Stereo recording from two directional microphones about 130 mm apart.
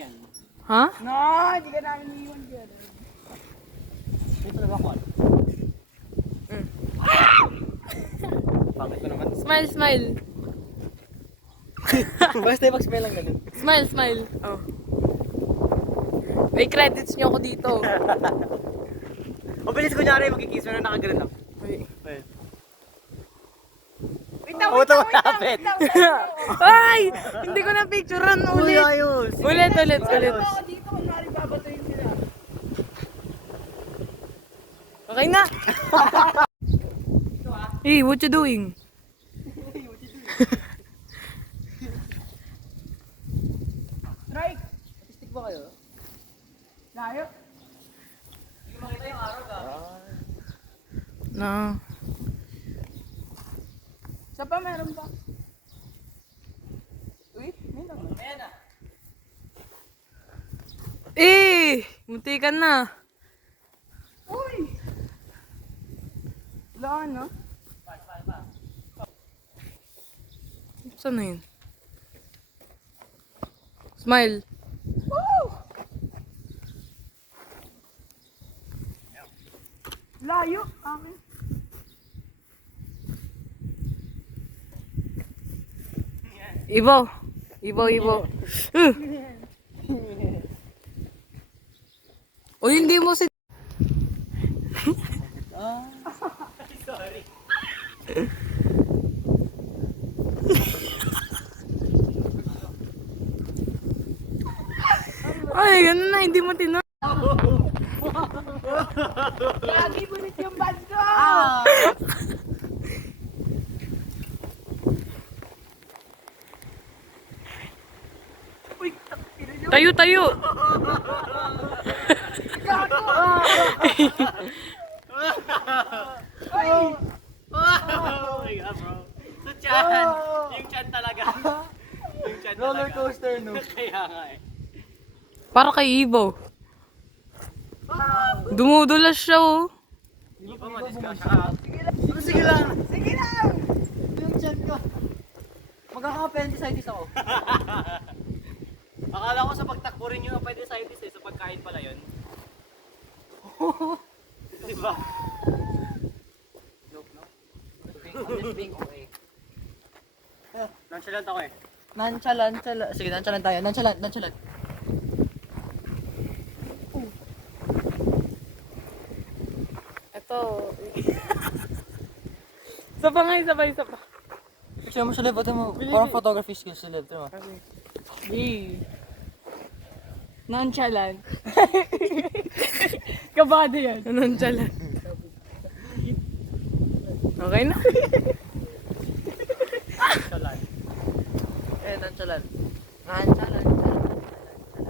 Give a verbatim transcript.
Ha? No, hindi ka namin iiwan dyan. Dito na ba ako? Mm. Pangit ko naman. Smile, smile. Basta mag-smile lang ganun. Smile, smile. Oh. May credits nyo ako dito. O bilis ko nyari, magkikiss mo na nakagalan lang. Wait. Wait. Wait lang, wait lang, wait lang. Ay! Hindi ko na picturean ulit. Ulit, ulit, ulit. Ako dito, kunwari babatuin sila. Okay na. Hey, what you doing? Hey, what you doing? Strike! Artistic ba kayo? Layo? Hindi ko makita yung araw ka. No. Sa pa meron ba? Uy, may naman. Ayan na. Eh! Muntikan na. Uy! Wala na. Saan na yun? Smile. Woo! Layo, amin. Ibo. Ibo, ibo. Uh. O hindi mo si... Ah. Sorry. Ay, ganun na, hindi mo tinawag. Lagi bunit yung bad ko! Ah. Tayo, tayo! Ay! Oh my God, bro. So, chan. Yung chan talaga. Yung chan talaga. Roller coaster, no? Kaya nga eh. Para kay Ibo. Dumudulas siya, oh. Hindi pa ma-discuss siya. Sige lang. Sige lang! Yung chan ko. Magkaka-appendicitis ako. Akala ko sa pagtakbo rin yung appendicitis eh. Sa pagkain pala yun. Diba? Joke, no? I'm just being okay. Nonchalant ako eh. Nonchalant, nonchalant. Sige, nonchalant tayo. Nonchalant, nonchalant. Ito. Isa pa nga, isa pa, isa pa. Picture mo siya, Lev. Ito mo. Parang photography skills siya, Lev. Ito mo. Hey. Nonchalant. Kabado yan. Nonchalant. Okay na. Nonchalant. Eh, nonchalant. Nonchalant.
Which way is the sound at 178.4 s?
45° right (ahead or behind).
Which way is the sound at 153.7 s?
20° right (ahead or behind).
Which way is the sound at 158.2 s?
40° left (ahead or behind).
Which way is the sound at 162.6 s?
20° left (ahead or behind).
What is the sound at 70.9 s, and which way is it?
Speech, centre (ahead or behind).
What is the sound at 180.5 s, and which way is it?
Speech, 55° right (ahead or behind).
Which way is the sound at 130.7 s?
50° left (ahead or behind).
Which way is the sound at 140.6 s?
35° left (ahead or behind).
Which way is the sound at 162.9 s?
5° right (ahead or behind).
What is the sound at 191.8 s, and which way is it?
Speech, 15° right (ahead or behind).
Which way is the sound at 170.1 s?
15° right (ahead or behind).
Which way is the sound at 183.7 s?
45° right (ahead or behind).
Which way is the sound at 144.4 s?
30° right (ahead or behind).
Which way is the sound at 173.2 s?
35° right (ahead or behind).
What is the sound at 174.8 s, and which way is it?
Speech, 45° right (ahead or behind).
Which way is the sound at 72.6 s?
75° right (ahead or behind).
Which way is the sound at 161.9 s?
25° right (ahead or behind).